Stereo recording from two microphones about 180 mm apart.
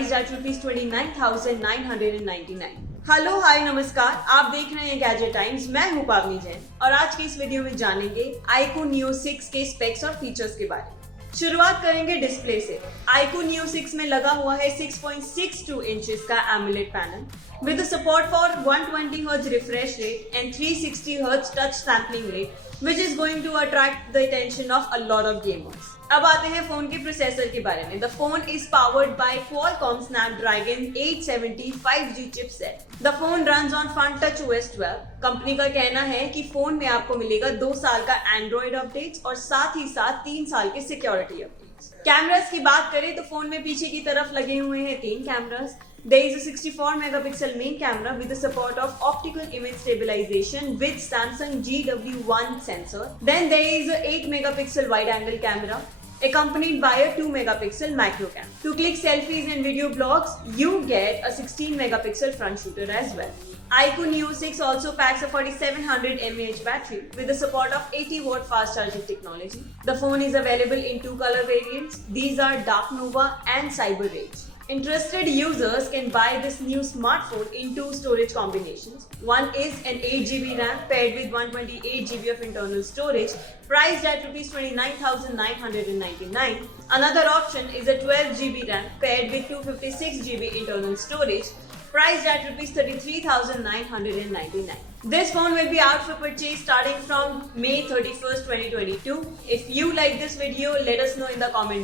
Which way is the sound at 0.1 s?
15° right (ahead or behind).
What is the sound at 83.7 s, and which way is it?
A woman's voice, 15° right (ahead or behind).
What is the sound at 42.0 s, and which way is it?
A woman's voice, 15° right (ahead or behind).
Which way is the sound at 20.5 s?
15° right (ahead or behind).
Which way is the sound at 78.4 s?
15° right (ahead or behind).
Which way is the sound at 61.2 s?
15° right (ahead or behind).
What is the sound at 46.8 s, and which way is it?
A woman's voice, 15° right (ahead or behind).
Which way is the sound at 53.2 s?
15° right (ahead or behind).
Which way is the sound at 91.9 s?
15° right (ahead or behind).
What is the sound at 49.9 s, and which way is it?
A woman's voice, 15° right (ahead or behind).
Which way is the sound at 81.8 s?
15° right (ahead or behind).